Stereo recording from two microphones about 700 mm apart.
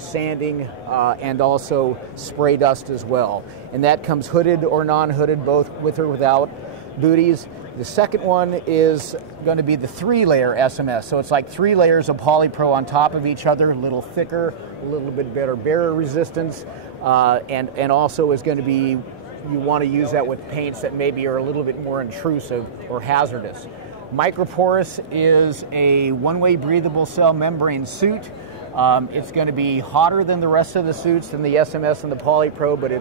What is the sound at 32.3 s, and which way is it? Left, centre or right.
Speech, right.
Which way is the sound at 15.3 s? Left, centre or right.
Right.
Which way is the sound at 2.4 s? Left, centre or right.
Right.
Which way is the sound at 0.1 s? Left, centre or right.
Right.